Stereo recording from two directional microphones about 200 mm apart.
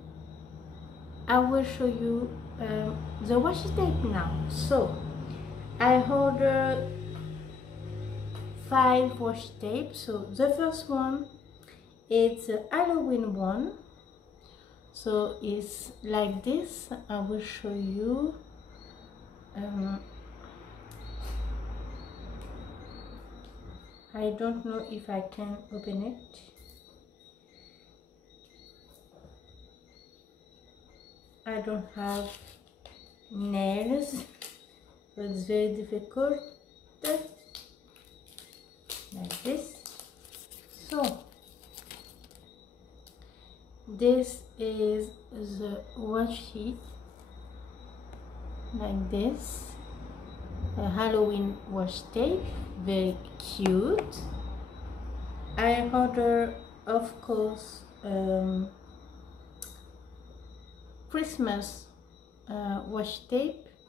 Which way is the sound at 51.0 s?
10° left (ahead or behind).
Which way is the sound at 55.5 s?
5° left (ahead or behind).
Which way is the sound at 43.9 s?
5° left (ahead or behind).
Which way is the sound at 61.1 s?
15° left (ahead or behind).